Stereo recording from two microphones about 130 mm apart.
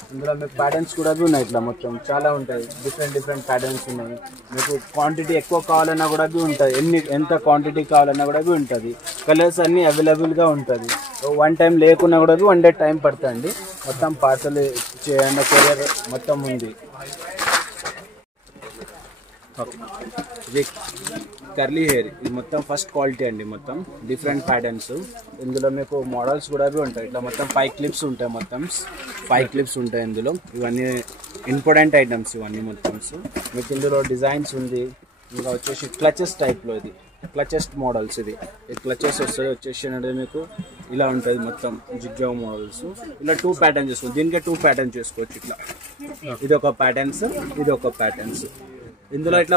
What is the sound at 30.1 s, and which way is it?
Speech, 90° right.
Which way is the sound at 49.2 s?
60° right (ahead or behind).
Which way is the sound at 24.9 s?
40° right (ahead or behind).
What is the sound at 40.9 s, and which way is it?
Speech, 75° right (ahead or behind).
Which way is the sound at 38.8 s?
30° right (ahead or behind).